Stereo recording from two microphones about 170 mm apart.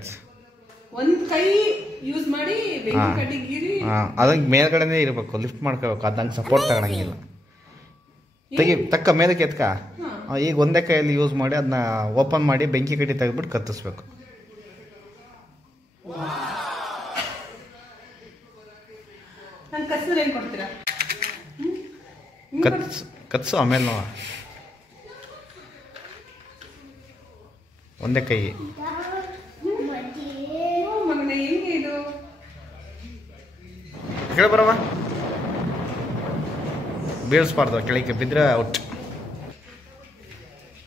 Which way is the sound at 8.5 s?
20° right (ahead or behind).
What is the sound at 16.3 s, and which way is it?
Crowd, centre (ahead or behind).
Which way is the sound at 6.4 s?
Centre (ahead or behind).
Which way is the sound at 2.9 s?
10° right (ahead or behind).